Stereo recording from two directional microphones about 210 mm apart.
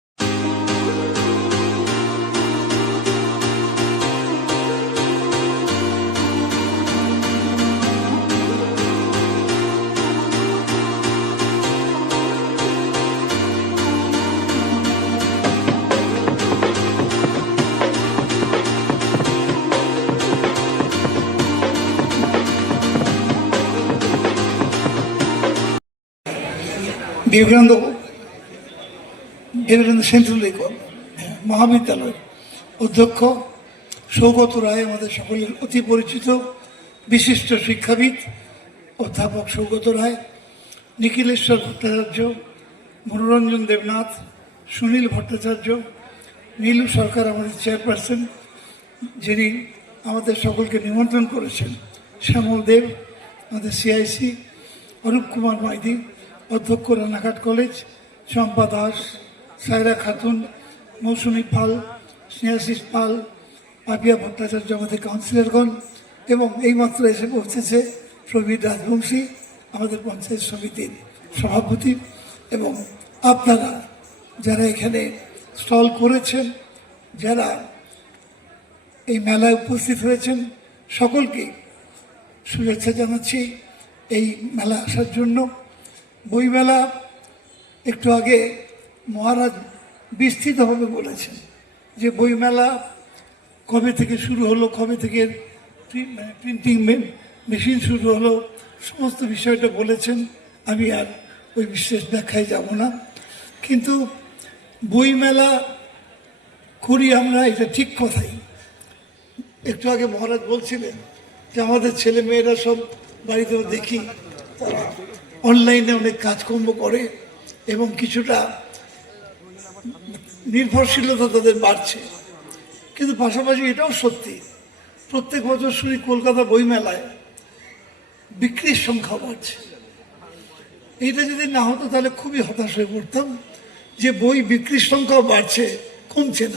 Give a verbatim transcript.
Vivekananda Vivekananda central মহাবিদ্যালয়ের অধ্যক্ষ সৌগত রায় আমাদের সকলের অতি পরিচিত বিশিষ্ট শিক্ষাবিদ অধ্যাপক সৌগত রায়, নিখিলেশ্বর ভট্টাচার্য, মনোরঞ্জন দেবনাথ, সুনীল ভট্টাচার্য, নীলু সরকার আমাদের চেয়ারপারসন যিনি আমাদের সকলকে নিমন্ত্রণ করেছেন, শ্যামল দেব আমাদের সিআইসি, অরূপ কুমার মাইতি অধ্যক্ষ রানাঘাট কলেজ, চম্পা দাস, সায়রা খাতুন, মৌসুমী পাল, স্নেহাশিস পাল, পাপিয়া ভট্টাচার্য আমাদের কাউন্সিলরগণ এবং এইমাত্র এসে পৌঁছেছে প্রবীর রাজবংশী আমাদের পঞ্চায়েত সমিতির সভাপতি এবং আপনারা যারা এখানে স্টল করেছেন, যারা এই মেলায় উপস্থিত হয়েছেন সকলকে শুভেচ্ছা জানাচ্ছি এই মেলা আসার জন্য। বইমেলা একটু আগে মহারাজ বিস্তৃতভাবে বলেছেন যে বইমেলা কবে থেকে শুরু হলো, কবে থেকে প্রিন্টিং মেশিন শুরু হলো, সমস্ত বিষয়টা বলেছেন। আমি আর ওই বিশেষ ব্যাখ্যায় যাব না, কিন্তু বইমেলা করি আমরা এটা ঠিক কথাই। একটু আগে মহারাজ বলছিলেন যে আমাদের ছেলে মেয়েরা সব বাড়িতেও দেখি তারা অনলাইনে অনেক কাজকর্ম করে এবং কিছুটা নির্ভরশীলতা তাদের বাড়ছে, কিন্তু পাশাপাশি এটাও সত্যি প্রত্যেক বছর শুনি কলকাতা বইমেলায় বিক্রির সংখ্যা বাড়ছে। এইটা যদি না হতো তাহলে খুবই হতাশ হয়ে পড়তাম যে বই বিক্রির সংখ্যাও বাড়ছে, কমছে না।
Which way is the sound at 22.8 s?
Centre (ahead or behind).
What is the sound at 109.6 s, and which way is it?
A man's voice, 55° left (ahead or behind).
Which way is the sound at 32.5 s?
55° left (ahead or behind).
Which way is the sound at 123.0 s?
50° left (ahead or behind).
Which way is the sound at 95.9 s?
55° left (ahead or behind).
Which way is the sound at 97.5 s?
55° left (ahead or behind).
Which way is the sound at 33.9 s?
50° left (ahead or behind).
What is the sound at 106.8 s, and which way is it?
A man's voice, 60° left (ahead or behind).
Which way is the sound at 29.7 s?
50° left (ahead or behind).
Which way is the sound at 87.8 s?
55° left (ahead or behind).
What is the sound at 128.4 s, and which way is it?
A man's voice, 50° left (ahead or behind).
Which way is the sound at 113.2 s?
55° left (ahead or behind).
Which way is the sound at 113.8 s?
55° left (ahead or behind).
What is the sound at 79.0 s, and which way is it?
A man's voice, 55° left (ahead or behind).